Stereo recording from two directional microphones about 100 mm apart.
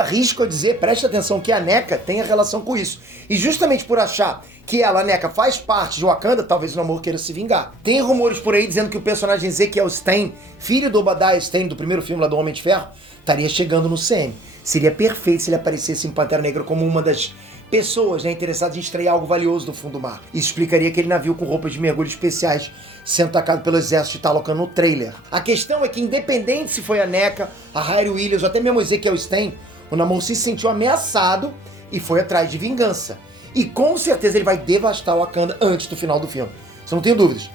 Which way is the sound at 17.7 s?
75° right (ahead or behind).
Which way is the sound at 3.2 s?
20° right (ahead or behind).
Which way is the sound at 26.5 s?
15° right (ahead or behind).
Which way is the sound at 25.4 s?
90° right.